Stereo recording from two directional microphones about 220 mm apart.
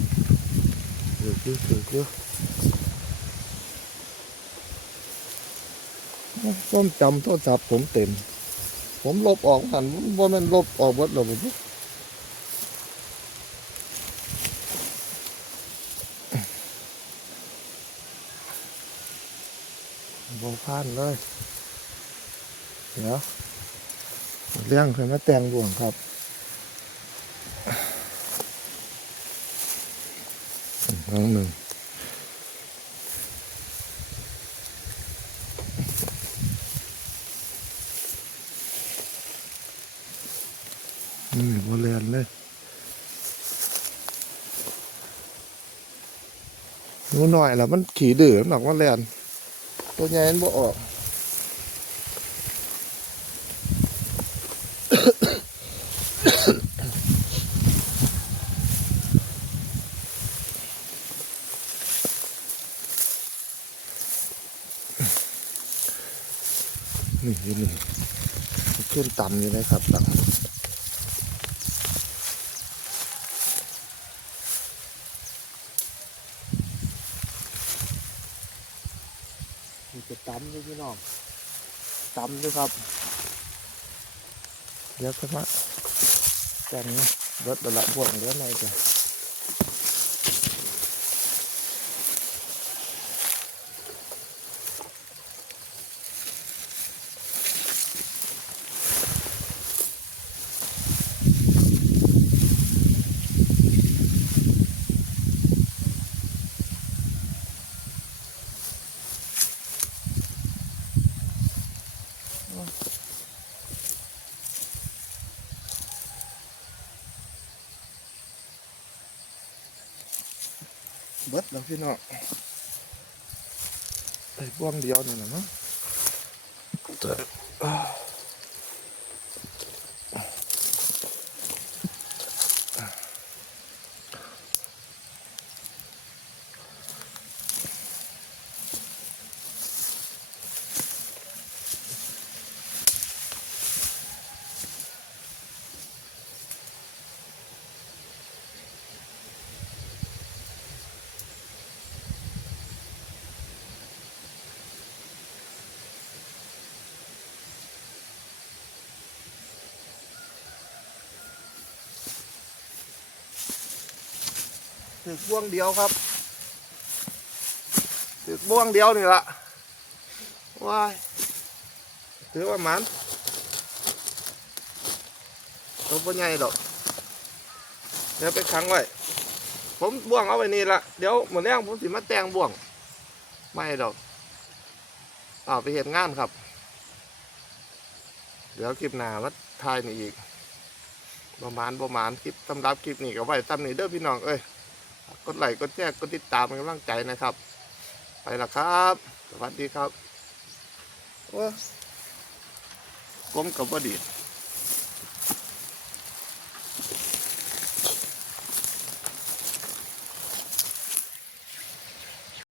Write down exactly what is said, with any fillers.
Çöküyor, çöküyor.ผมจำโทรศัพท์ผมเต็มผมลบออกหันว่ามันลบออกหมดแล้วผมบ่ผ่านเลยเดี๋ยวเรื่องคือมาแต่งบ่วงครับครั้งหนึ่งนี่บอลแลนเลยหนูหน่อยแล้วมันขี่ดื้อหนักบอลแลนตัวใหญ่มันบ่ออกนี่นี่ขึ้นต่ำอยู่นะครับต่ำจะต่ำด้วยพี่น้องต่ำด้วยครับเยอะขึ้นมาแกงนะรถระดับบวกเยอะหน่อยจ้ะเบิดแล้วพี่น้องไอ้บ้วงเดียวนี่นะเนาะถือบ่วงเดียวครับถือบ่วงเดียวนี่ละว้ายถือว่ามันตัวบ่ใหญ่ดอกเดี๋ยวไปขังไว้ผมบ่วงเอาไว้นี่ละเดี๋ยวหมดแรงผมสิมาแต่งบ่วงไม่ดอกอ้าวไปเห็นงานครับเดี๋ยวคลิปหน้ามาถ่ายนี่อีกประมาณประมาณคลิปสำหรับคลิปนี้ก็ไว้ตามนี้เด้อพี่น้องเอ้ยกดไลค์กดแชร์กดติดตามเป็นกำลังใจนะครับไปละครับสวัสดีครับโอ้ก้มกับบ่ดี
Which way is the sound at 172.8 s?
20° left (ahead or behind).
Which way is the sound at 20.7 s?
20° right (ahead or behind).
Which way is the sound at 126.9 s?
5° left (ahead or behind).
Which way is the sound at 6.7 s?
35° right (ahead or behind).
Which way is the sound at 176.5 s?
20° left (ahead or behind).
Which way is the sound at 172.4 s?
5° left (ahead or behind).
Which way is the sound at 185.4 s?
5° left (ahead or behind).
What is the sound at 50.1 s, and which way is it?
Speech, 20° right (ahead or behind).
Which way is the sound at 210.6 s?
15° left (ahead or behind).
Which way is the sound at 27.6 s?
55° right (ahead or behind).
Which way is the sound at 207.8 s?
25° left (ahead or behind).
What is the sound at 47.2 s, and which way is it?
Speech, 35° right (ahead or behind).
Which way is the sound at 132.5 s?
15° left (ahead or behind).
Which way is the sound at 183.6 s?
5° left (ahead or behind).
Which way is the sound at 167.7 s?
5° left (ahead or behind).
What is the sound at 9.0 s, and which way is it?
Speech, 25° right (ahead or behind).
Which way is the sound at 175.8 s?
25° left (ahead or behind).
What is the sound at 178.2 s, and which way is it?
Speech, 5° left (ahead or behind).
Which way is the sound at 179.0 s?
30° left (ahead or behind).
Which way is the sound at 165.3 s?
Centre (ahead or behind).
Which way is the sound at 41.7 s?
55° right (ahead or behind).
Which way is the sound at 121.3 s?
40° left (ahead or behind).